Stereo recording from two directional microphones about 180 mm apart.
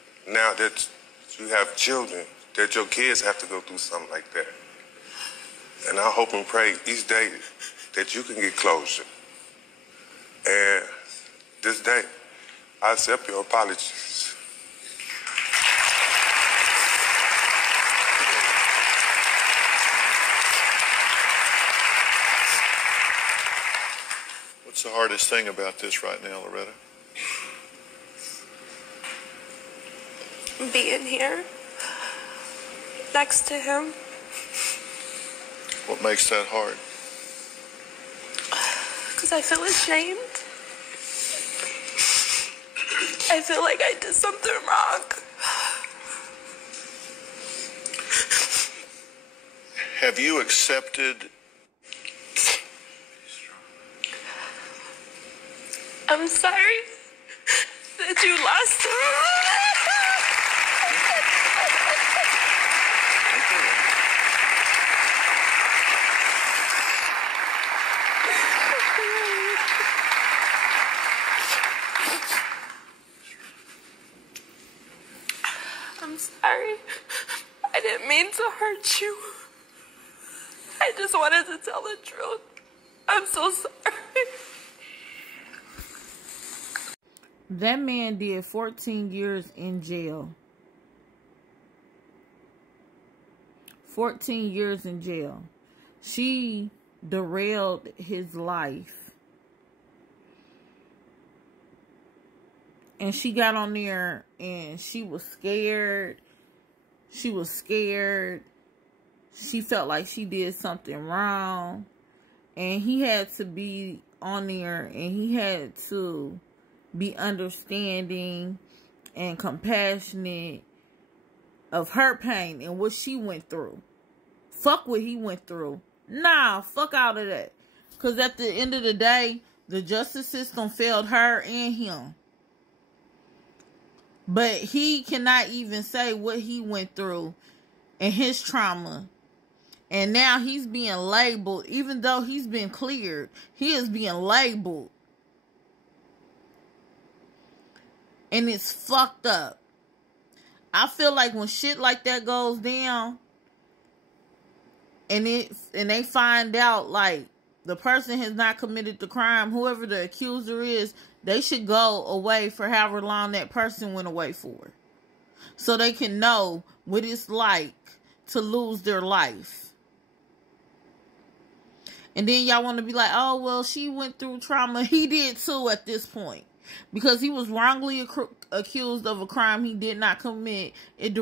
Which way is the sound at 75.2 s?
Centre (ahead or behind).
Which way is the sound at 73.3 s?
Centre (ahead or behind).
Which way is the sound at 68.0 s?
Centre (ahead or behind).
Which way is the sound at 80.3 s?
Centre (ahead or behind).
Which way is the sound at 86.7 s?
5° left (ahead or behind).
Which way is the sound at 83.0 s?
Centre (ahead or behind).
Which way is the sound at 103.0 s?
10° right (ahead or behind).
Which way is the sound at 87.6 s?
15° right (ahead or behind).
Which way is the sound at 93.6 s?
15° right (ahead or behind).